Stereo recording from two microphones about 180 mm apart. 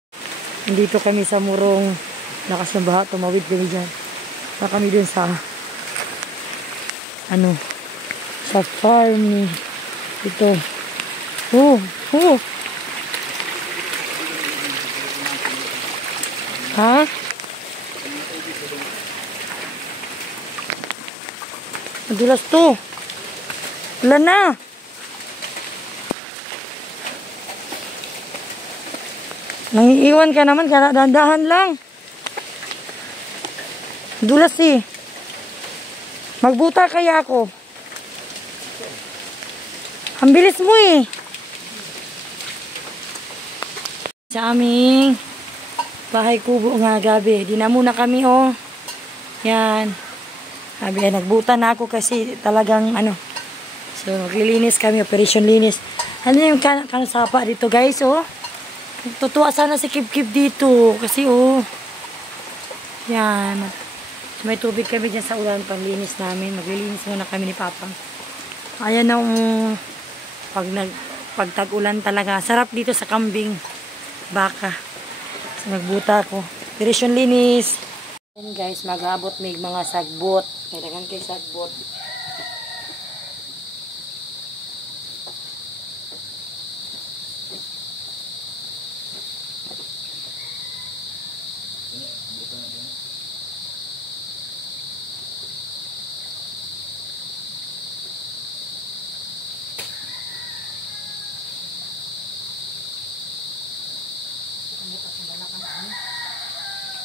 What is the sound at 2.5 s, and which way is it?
Speech, 25° right (ahead or behind).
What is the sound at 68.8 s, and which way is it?
Speech, 15° left (ahead or behind).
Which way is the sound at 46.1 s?
15° right (ahead or behind).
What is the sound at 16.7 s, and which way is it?
Speech, 25° left (ahead or behind).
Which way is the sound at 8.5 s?
30° left (ahead or behind).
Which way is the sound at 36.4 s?
Centre (ahead or behind).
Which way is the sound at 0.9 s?
35° right (ahead or behind).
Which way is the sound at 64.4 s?
10° right (ahead or behind).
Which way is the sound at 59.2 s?
Centre (ahead or behind).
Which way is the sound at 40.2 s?
5° left (ahead or behind).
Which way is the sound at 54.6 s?
15° left (ahead or behind).